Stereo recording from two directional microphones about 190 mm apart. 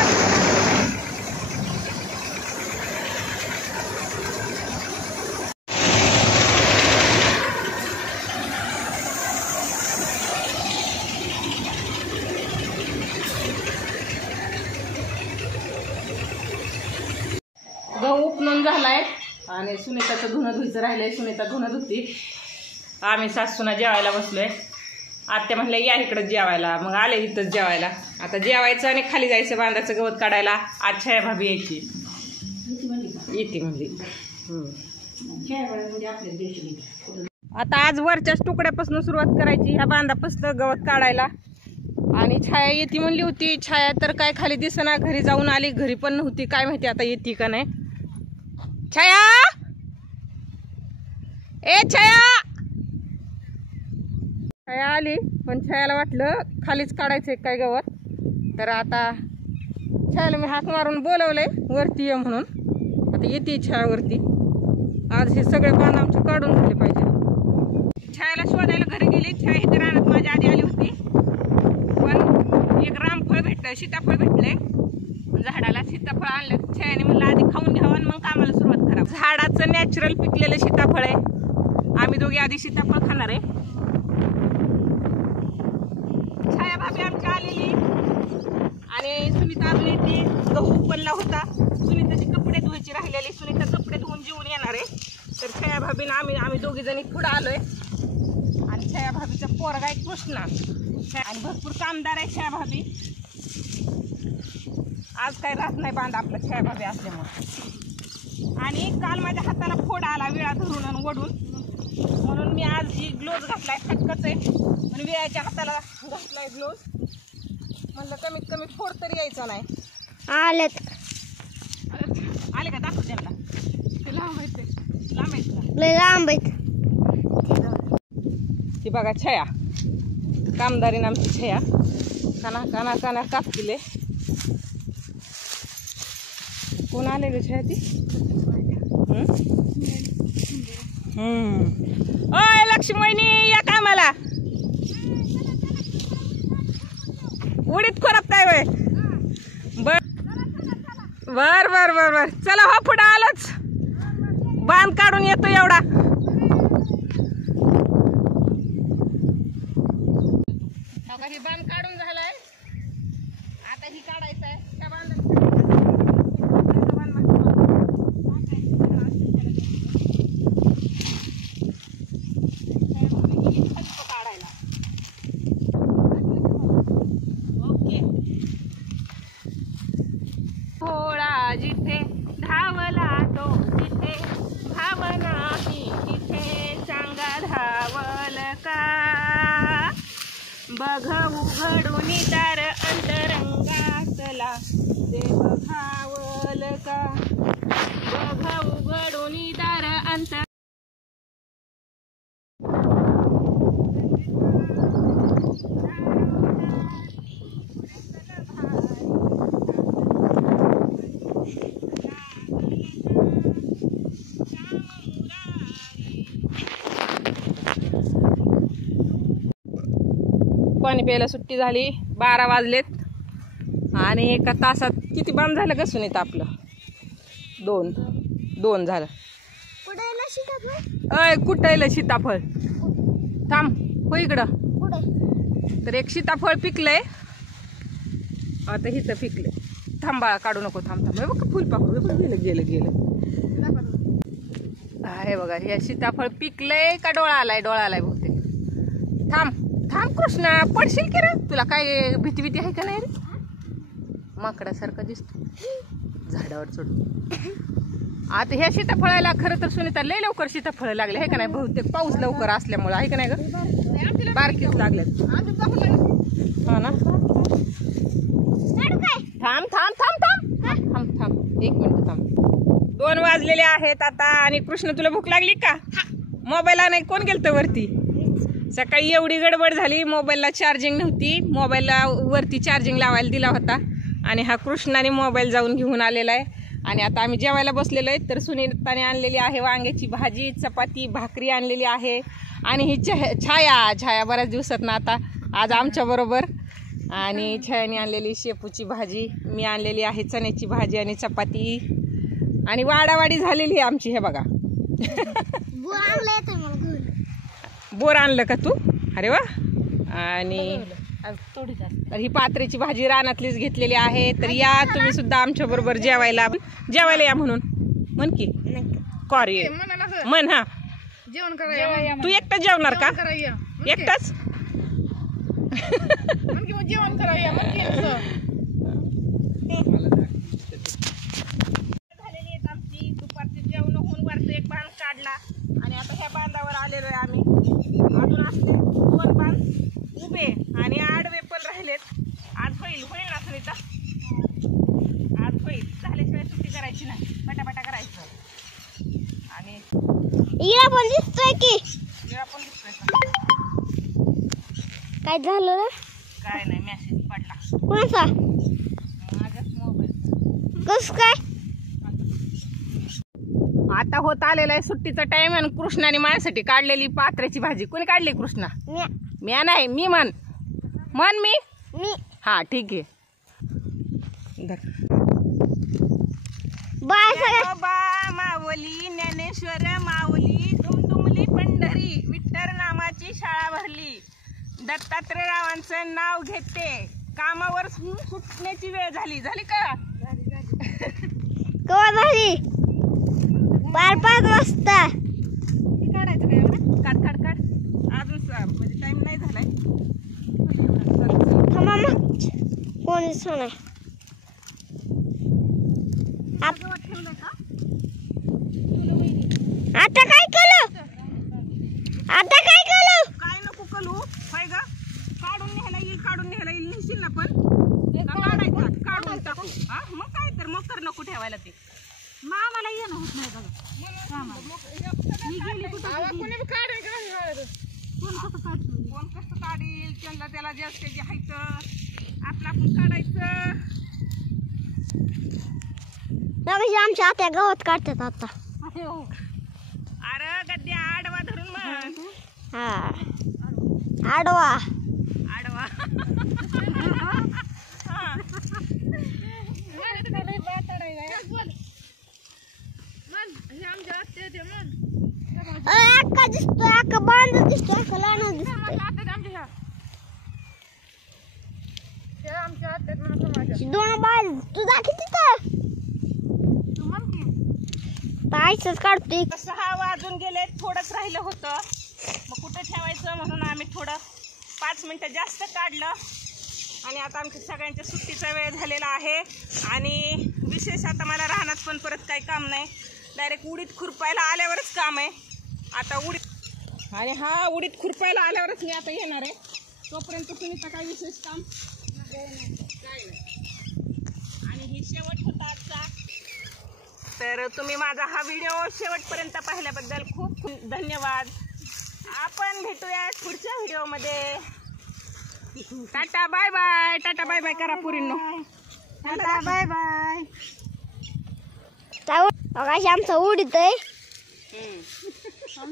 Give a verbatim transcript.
गहू उपनून झालाय आणि सुनीताचं धुणं धुयचं राहिलंय. सुनीता धुणं धुती. आम्ही सासूना जेवायला बसलोय. आत्या म्हणल्या या इकडं जेवायला, मग आले इथंच जेवायला. आता जेवायचं आणि खाली जायचं बांधाचं गवत काढायला. आज छाया भाभी यायची येते म्हणली. आता आज वरच्याच तुकड्यापासून सुरुवात करायची ह्या बांधापासून गवत काढायला. आणि छाया येते म्हणली होती. छाया तर काय खाली दिसेना. घरी जाऊन आली, घरी पण नव्हती. काय माहिती आता येते का नाही. छाया ए छाया छाया आली, पण छायाला वाटलं खालीच काढायचंय काय गवत. तर आता छायाला मी हाक मारून बोलवलंय वरती ये म्हणून. आता येते छाया वरती. आज हे सगळे बांध आमचे काढून झाले पाहिजे. छायाला शोधायला घरी गेली. छाया इथे रानात माझ्या आधी आली होती, पण एक रामफळ भेटलं, सीताफळ भेटलंय झाडाला. सीताफळ आणलं छायाने, म्हणलं आधी खाऊन घ्यावं आणि मग कामाला सुरुवात करा. झाडाचं नॅचरल पिकलेलं सीताफळ आहे. आम्ही दोघे आधी सीताफळ खाणार आहे. छाया भाभी आमची आलेली आणि सुनीता अजून येते. गहू उपनला होता. सुनीताचे कपडे धुवायचे राहिलेले. सुनीता कपडे धुवून जेवून येणार आहे. तर छाया भाभीनं आम्ही आम्ही दोघी जणी पुढं आलोय. आणि छाया भाभीचा पोरगा एक कृष्णा आणि भरपूर कामदार आहे छाया भाभी. आज काही राहत नाही बांध आपला छाया भाभी असल्यामुळे. आणि काल माझ्या हाताला फोड आला विळा धरून आणि ओढून, म्हणून मी आज ही ग्लोव्ज घातलाय. फटकच आहे म्हणून विळाच्या हाताला घातलाय ग्लोव्ज. म्हणलं कमीत कमी फोड तरी यायचा नाही. आलेत आले का दाखव त्यांना. ते लांब आहेत लांब आहेत लय लांब आहेत. ती बघा छाया कामदारीनं आमची छाया काना काना काना कापले. कोण आले ग छाया ती. हम्म ओय लक्ष्मीनी या कामाला. उडीत खोरपताय वय. बर बर बर बर बर चला हो पुढे आलोच. बांध काढून येतो एवढा. हे बांध काढून झालाय. आता ही काढायचं आहे. त्या बांध काढायला. ओके थोडा जिथे धावला तो तिथे भावना ही तिथे सांगा धावल का. बघ उघडून दार अंतरंगातला ते बघावल का. बघ उघडून दार अंतर. पाणी प्यायला सुट्टी झाली. बारा वाजलेत आणि एका तासात किती बांध झालं का सुनीता आपलं. दोन दोन झालं. कुठायला सीताफळ. अय कुठायला सीताफळ. थांब हो इकडं. तर एक सीताफळ पिकलंय. आता हिथं पिकलंय. थांबाळा काढू नको. थांब थांब बघ फुल पाकळू गेलं गेलं गेलं आहे बघा. हे सीताफळ पिकलंय का डोळा आलाय. डोळा आलाय बहुतेक. थांब थांब कृष्णा पडशील की रे. तुला काय भीती भीती आहे का नाही रे. माकडासारखा दिसतो झाडावर चढून. आता ह्या सीताफळाला खरं तर सुनीता लय लवकर सीताफळ लागले आहे का नाही. बहुतेक पाऊस लवकर असल्यामुळे आहे का नाही ग. बारकीच लागल्यात हा ना. थांब थांब थांब थांब थांब थांब एक मिनिट थांब. दोन वाजलेले आहेत आता. आणि कृष्ण तुला भूक लागली का. मोबाईल आणाय कोण गेलतं वरती? सकाळी एवढी गडबड झाली, मोबाईलला चार्जिंग नव्हती, मोबाईलला वरती चार्जिंग लावायला दिला होता आणि हा कृष्णाने मोबाईल जाऊन घेऊन आलेला आहे. आणि आता आम्ही जेवायला बसलेलो आहे. तर सुनीताने आणलेली आहे वांग्याची भाजी, चपाती, भाकरी आणलेली आहे आणि ही छाया छाया बऱ्याच दिवसात ना आता आज आमच्या बरोबर. आणि छायाने आणलेली शेपूची भाजी, मी आणलेली आहे चण्याची भाजी आणि चपाती. आणि वाडावाडी झालेली आहे आमची. हे बघा बोर आणलं का तू? अरे वा. आणि तर ही पात्रेची भाजी रानातलीच घेतलेली आहे. तर या तुम्ही सुद्धा आमच्या बरोबर जेवायला जेवायला या म्हणून म्हण की कॉरी म्हण. हा जेवण करा. तू एकटाच जेवणार का? एकटाच जेवण करा. झालेली आहेत आमची दुपारची जेवण होऊन वरचा एक बांध काढला आणि आता ह्या बांधावर आलेलो आहे आम्ही. अजून असले दोन बांध उभे आणि आडवे पण राहिलेत. आज होईल होईल ना सुनीता? आज होईल. झाल्याशिवाय सुट्टी करायची नाही, पटापटा करायचं. आणि इरा पण दिसतोय की इरा पण दिसतोय. काय झालं? काय नाही, मेसेज पडला. कोणाचा? माझ्याच मोबाईल. कस काय? आता होत आलेला आहे सुट्टीचा टाइम आणि कृष्णाने माझ्यासाठी काढलेली पात्र्याची भाजी. कोणी काढली? कृष्णा. मी नाही, मी म्हण म्हण मी मी हा ठीक आहे. बा माऊली ज्ञानेश्वर माऊली दुमदुमली पंढरी विठ्ठल नामाची शाळा भरली. दत्तात्रय रावांचं नाव घेते, कामावर सुटण्याची वेळ झाली. झाली का? कवा झाली? बार पाच वाजता. काढायचं काय एवढं? काढ काढ काढ. अजून म्हणजे टाइम नाही झालाय. कोणी सोना आता काय केलं? आता काय केलं? काय नको कलू काय ग? काढून न्यायला येईल, काढून न्यायला येईल. निघशील ना पण काढायचा, काढून टाकू. हा मग काय तर मग तर नको ठेवायला ते. मामाला येणं होत नाही बघा. कोण कसं काढतो? कोण कसं काढील? त्यांना त्याला जास्त जे हायचं आपलं आपण काढायचं. आमच्या आत्या गवत काढतात आता. अरे गद्या आडवा धरून म्हण. हा आडवा आडवा. अक्का दिसतोय, अक्का बांध दिसतोय, अक्का लहान दिसतोय. दोन बाल तुझा किती तर ताईच काढतोय. सहा वाजून गेले, थोडंच राहिलं होतं. मग कुठं ठेवायचं म्हणून आम्ही थोडं पाच मिनिटं जास्त काढलं. आणि आता आमच्या सगळ्यांच्या सुट्टीचा वेळ झालेला आहे. आणि विशेष आता मला राहण्यात पण परत काही काम नाही. डायरेक्ट उडीद खुरपायला आल्यावरच काम आहे आता. उडीद आणि हा उडीद खुरपायला आल्यावरच मी आता येणार आहे. तोपर्यंत सुनीता काय विशेष काम काय नाही. आणि हे शेवट होता आजचा. तर तुम्ही माझा हा व्हिडिओ शेवटपर्यंत पाहिल्याबद्दल खूप खूप धन्यवाद. आपण भेटूया पुढच्या व्हिडिओमध्ये. Tata bye bye. Tata bye bye करा पुरींनो. Tata bye bye. आमचा उडीद आहे.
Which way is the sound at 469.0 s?
5° left (ahead or behind).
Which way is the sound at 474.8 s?
5° right (ahead or behind).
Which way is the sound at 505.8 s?
10° left (ahead or behind).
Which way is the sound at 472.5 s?
20° right (ahead or behind).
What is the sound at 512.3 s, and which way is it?
Speech, 5° right (ahead or behind).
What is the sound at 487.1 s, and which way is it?
Speech, 20° right (ahead or behind).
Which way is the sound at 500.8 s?
10° left (ahead or behind).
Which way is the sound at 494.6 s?
65° right (ahead or behind).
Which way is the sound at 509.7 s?
5° right (ahead or behind).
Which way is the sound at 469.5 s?
5° right (ahead or behind).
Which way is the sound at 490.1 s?
25° right (ahead or behind).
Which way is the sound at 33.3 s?
5° left (ahead or behind).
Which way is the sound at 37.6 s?
Centre (ahead or behind).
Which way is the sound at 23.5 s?
5° left (ahead or behind).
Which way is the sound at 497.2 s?
5° left (ahead or behind).